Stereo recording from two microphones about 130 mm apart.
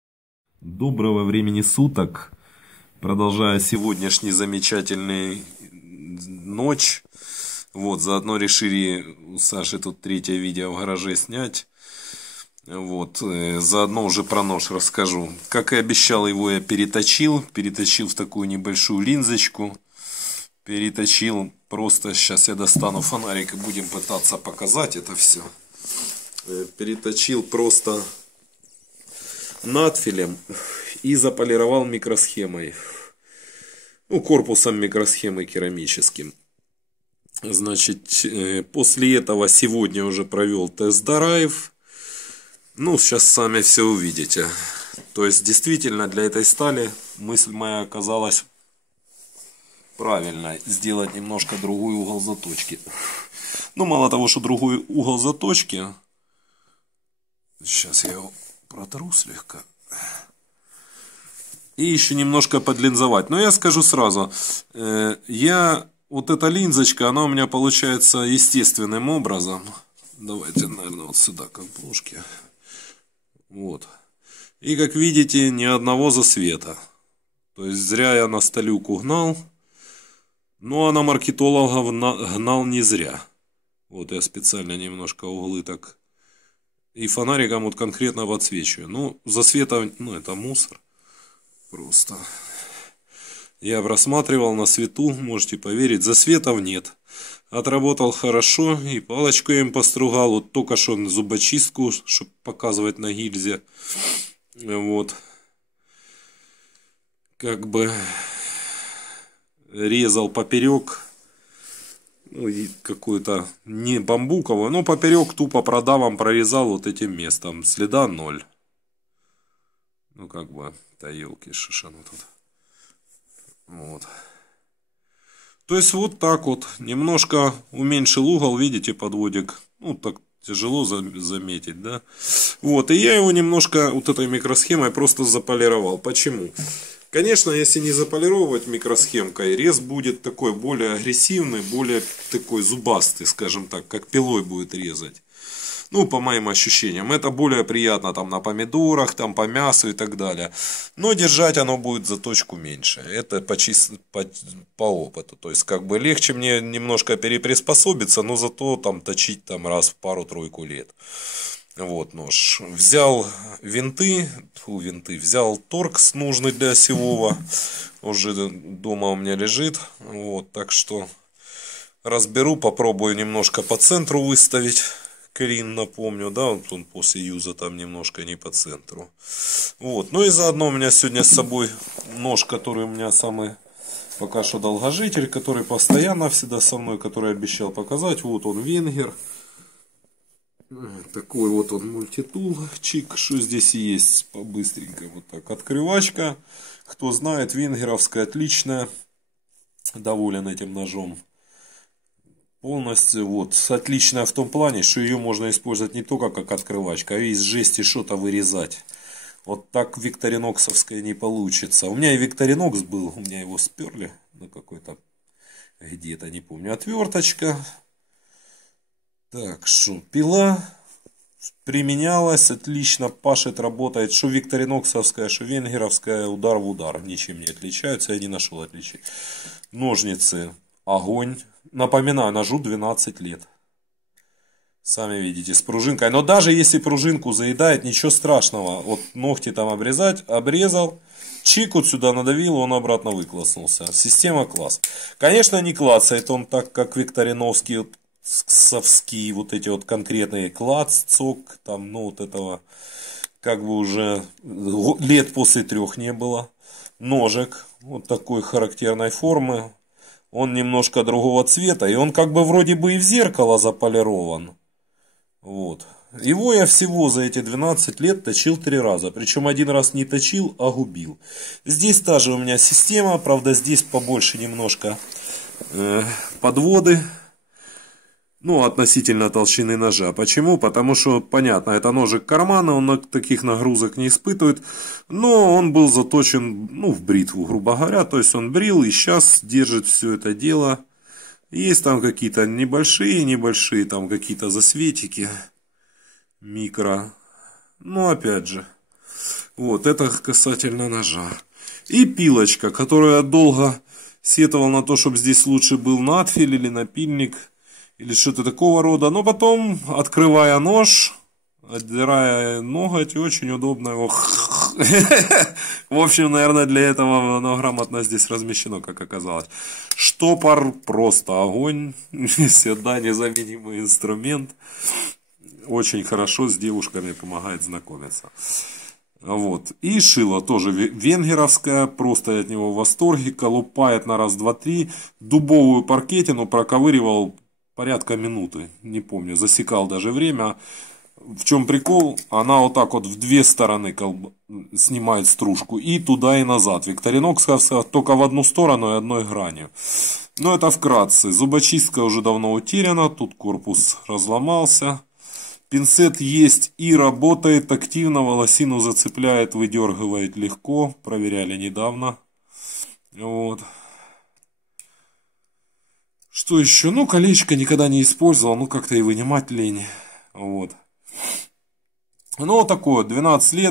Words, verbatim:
Доброго времени суток. Продолжая сегодняшний замечательный ночь. Вот, заодно решили у Саши тут третье видео в гараже снять. Вот, заодно уже про нож расскажу. Как и обещал, его я переточил. Переточил в такую небольшую линзочку. Переточил просто, сейчас я достану фонарик и будем пытаться показать это все. Переточил просто надфилем и заполировал микросхемой. Ну, корпусом микросхемы керамическим. Значит, после этого сегодня уже провел тест-драйв. Ну, сейчас сами все увидите. То есть, действительно, для этой стали мысль моя оказалась правильной. Сделать немножко другой угол заточки. Ну, мало того, что другой угол заточки. Сейчас я его протру слегка. И еще немножко подлинзовать. Но я скажу сразу. Э, я... Вот эта линзочка, она у меня получается естественным образом. Давайте, наверное, вот сюда, как плошки. Вот. И, как видите, ни одного засвета. То есть, зря я на столюку гнал. Ну, а на маркетологов гнал не зря. Вот, я специально немножко углы так... И фонариком вот конкретно подсвечиваю. Ну, засвета, ну, это мусор. Просто... Я просматривал на свету, можете поверить, засветов нет. Отработал хорошо, и палочку я им постругал. Вот только что зубочистку, чтобы показывать на гильзе. Вот. Как бы резал поперек. Ну, какую-то не бамбуковую, но поперек тупо продавом прорезал вот этим местом. Следа ноль. Ну, как бы, да елки, шишану тут. Вот. То есть вот так вот. Немножко уменьшил угол, видите, подводик. Ну, так тяжело заметить, да. Вот, и я его немножко вот этой микросхемой просто заполировал. Почему? Конечно, если не заполировать микросхемкой, рез будет такой более агрессивный, более такой зубастый, скажем так, как пилой будет резать. Ну, по моим ощущениям, это более приятно там на помидорах, там по мясу и так далее. Но держать оно будет заточку меньше. Это по, чис... по... по опыту. То есть, как бы легче мне немножко переприспособиться, но зато там точить там раз в пару-тройку лет. Вот нож. Взял винты, фу, винты, взял торкс нужный для осевого. Уже дома у меня лежит. Вот, так что разберу, попробую немножко по центру выставить. Клин, напомню, да, вот он после юза там немножко не по центру. Вот, ну и заодно у меня сегодня с собой нож, который у меня самый пока что долгожитель, который постоянно всегда со мной, который обещал показать. Вот он, венгер. Такой вот он мультитулчик. Что здесь есть побыстренько? Вот так. Открывачка. Кто знает, венгеровская, отличная. Доволен этим ножом. Полностью. Вот. Отличная в том плане, что ее можно использовать не только как открывачка, а из жести что-то вырезать. Вот так викториноксовская не получится. У меня и викторинокс был. У меня его сперли на какой-то... Где-то, не помню. Отверточка. Так, что, пила применялась, отлично пашет, работает. Что викториноксовская, что венгеровская, удар в удар. Ничем не отличаются, я не нашел отличий. Ножницы, огонь. Напоминаю, ножу двенадцать лет. Сами видите, с пружинкой. Но даже если пружинку заедает, ничего страшного. Вот ногти там обрезать, обрезал. Чик вот сюда надавил, он обратно выкласнулся. Система класс. Конечно, не клацает он так, как викториновский, вот, совские, вот эти вот конкретные клац, цок, там, ну, вот этого, как бы уже лет после трех не было. Ножик, вот такой характерной формы. Он немножко другого цвета, и он как бы вроде бы и в зеркало заполирован. Вот. Его я всего за эти двенадцать лет точил три раза. Причем один раз не точил, а губил. Здесь та же у меня система. Правда, здесь побольше немножко э, подводы. Ну, относительно толщины ножа. Почему? Потому что, понятно, это ножик кармана, он таких нагрузок не испытывает. Но он был заточен, ну, в бритву, грубо говоря. То есть он брил и сейчас держит все это дело. Есть там какие-то небольшие, небольшие, там какие-то засветики. Микро. Ну, опять же. Вот, это касательно ножа. И пилочка, которую я долго сетовал на то, чтобы здесь лучше был надфиль или напильник. Или что-то такого рода. Но потом, открывая нож, отдирая ноготь, очень удобно его... В общем, наверное, для этого оно грамотно здесь размещено, как оказалось. Штопор просто огонь. Всегда незаменимый инструмент. Очень хорошо с девушками помогает знакомиться. Вот. И шило тоже венгеровское, просто от него в восторге. Колупает на раз, два, три. Дубовую паркетину проковыривал порядка минуты, не помню, засекал даже время. В чем прикол? Она вот так вот в две стороны колб... снимает стружку, и туда и назад. Викториноксовская только в одну сторону и одной гранью. Но это вкратце. Зубочистка уже давно утеряна, тут корпус разломался. Пинцет есть и работает активно, волосину зацепляет, выдергивает легко. Проверяли недавно. Вот. Что еще? Ну, колечко никогда не использовал, ну, как-то и вынимать лень. Вот. Ну, вот такое, двенадцать лет.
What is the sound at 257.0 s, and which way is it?
Speech, 50° right (ahead or behind).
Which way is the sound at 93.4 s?
50° right (ahead or behind).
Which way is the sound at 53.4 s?
90° right.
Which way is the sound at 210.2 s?
50° right (ahead or behind).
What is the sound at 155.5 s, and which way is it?
Speech, 55° right (ahead or behind).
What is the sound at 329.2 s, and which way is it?
Speech, 80° right.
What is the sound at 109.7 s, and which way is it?
Speech, 45° right (ahead or behind).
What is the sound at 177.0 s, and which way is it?
Speech, 55° right (ahead or behind).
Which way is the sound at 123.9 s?
40° right (ahead or behind).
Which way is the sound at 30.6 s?
65° right (ahead or behind).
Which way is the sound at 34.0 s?
65° right (ahead or behind).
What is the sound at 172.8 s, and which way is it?
Speech, 55° right (ahead or behind).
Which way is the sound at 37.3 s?
50° right (ahead or behind).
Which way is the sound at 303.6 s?
90° right.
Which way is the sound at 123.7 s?
25° right (ahead or behind).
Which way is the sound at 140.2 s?
50° right (ahead or behind).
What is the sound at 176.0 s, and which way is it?
Speech, 40° right (ahead or behind).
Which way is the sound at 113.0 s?
35° right (ahead or behind).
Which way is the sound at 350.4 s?
65° right (ahead or behind).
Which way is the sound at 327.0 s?
70° right (ahead or behind).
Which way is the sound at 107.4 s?
50° right (ahead or behind).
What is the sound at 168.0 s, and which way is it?
Speech, 50° right (ahead or behind).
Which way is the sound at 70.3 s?
45° right (ahead or behind).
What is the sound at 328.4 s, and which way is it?
Speech, 70° right (ahead or behind).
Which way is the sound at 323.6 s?
65° right (ahead or behind).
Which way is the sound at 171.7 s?
55° right (ahead or behind).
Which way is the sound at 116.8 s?
40° right (ahead or behind).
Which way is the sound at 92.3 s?
40° right (ahead or behind).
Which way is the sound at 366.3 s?
80° right.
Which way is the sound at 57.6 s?
50° right (ahead or behind).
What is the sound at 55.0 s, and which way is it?
Speech, 65° right (ahead or behind).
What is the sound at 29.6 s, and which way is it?
Speech, 50° right (ahead or behind).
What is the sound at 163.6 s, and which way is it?
Speech, 50° right (ahead or behind).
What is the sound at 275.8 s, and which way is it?
Speech, 90° right.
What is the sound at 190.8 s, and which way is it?
Speech, 40° right (ahead or behind).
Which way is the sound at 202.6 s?
55° right (ahead or behind).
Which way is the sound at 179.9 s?
55° right (ahead or behind).